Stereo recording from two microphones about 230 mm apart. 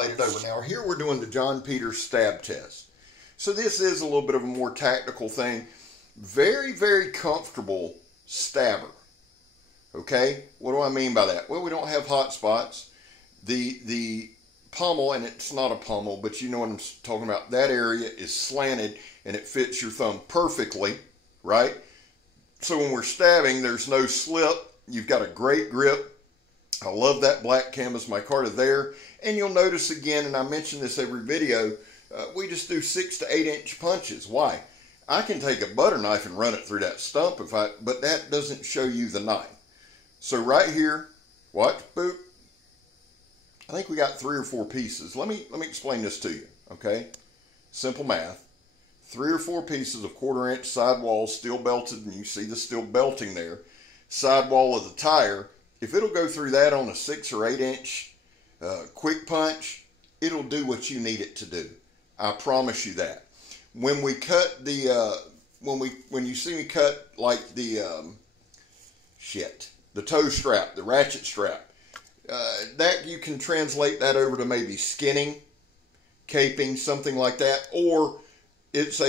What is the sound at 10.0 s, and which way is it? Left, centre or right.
Speech, centre.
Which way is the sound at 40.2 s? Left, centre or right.
Centre.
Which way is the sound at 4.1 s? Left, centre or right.
Centre.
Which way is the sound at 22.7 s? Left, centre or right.
Centre.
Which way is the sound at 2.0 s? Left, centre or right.
Centre.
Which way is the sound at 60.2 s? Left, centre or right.
Centre.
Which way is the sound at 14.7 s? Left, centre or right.
Centre.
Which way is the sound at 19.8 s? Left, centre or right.
Centre.